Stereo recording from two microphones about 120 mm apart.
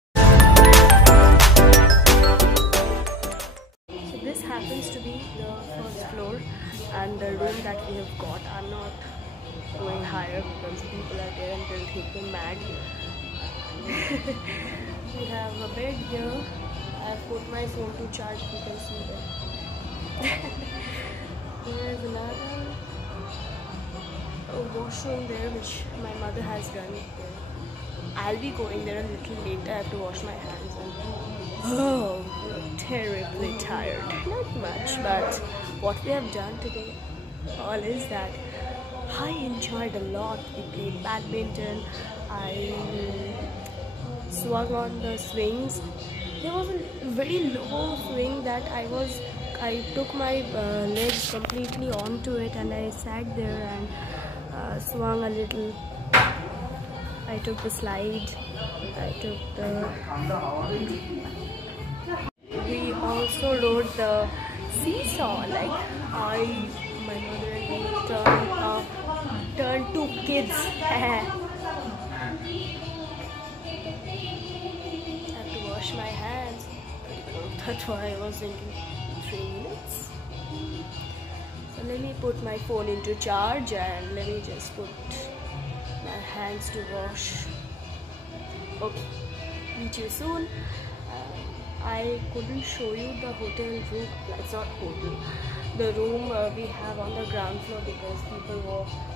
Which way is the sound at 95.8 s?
25° right (ahead or behind).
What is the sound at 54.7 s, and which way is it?
Speech, 25° right (ahead or behind).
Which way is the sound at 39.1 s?
20° right (ahead or behind).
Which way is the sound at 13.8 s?
20° right (ahead or behind).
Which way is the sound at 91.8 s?
20° right (ahead or behind).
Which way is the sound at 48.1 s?
30° right (ahead or behind).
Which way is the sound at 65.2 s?
25° right (ahead or behind).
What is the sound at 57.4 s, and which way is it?
Speech, 15° right (ahead or behind).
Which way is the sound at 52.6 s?
15° right (ahead or behind).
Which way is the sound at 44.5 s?
20° right (ahead or behind).